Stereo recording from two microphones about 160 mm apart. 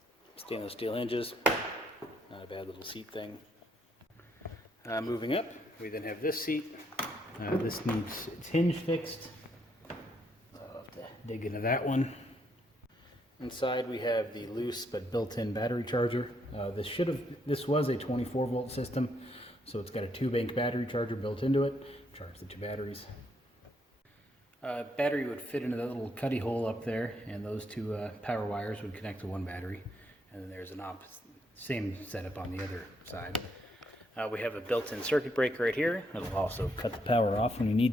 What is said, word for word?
Stainless steel hinges, not a bad little seat thing. Uh, moving up, we then have this seat. Uh, this needs its hinge fixed. I'll have to dig into that one. Inside we have the loose but built-in battery charger. Uh, this should have, this was a twenty-four volt system, so it's got a two bank battery charger built into it. Charge the two batteries. Uh, battery would fit into that little cuddy hole up there, and those two uh, power wires would connect to one battery. And then there's an opposite, same setup on the other side. Uh, we have a built-in circuit breaker right here. It'll also cut the power off when you need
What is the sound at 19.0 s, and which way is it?
Speech, 40° left (ahead or behind).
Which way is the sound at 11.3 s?
60° left (ahead or behind).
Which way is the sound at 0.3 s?
35° left (ahead or behind).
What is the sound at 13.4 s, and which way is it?
Speech, 30° left (ahead or behind).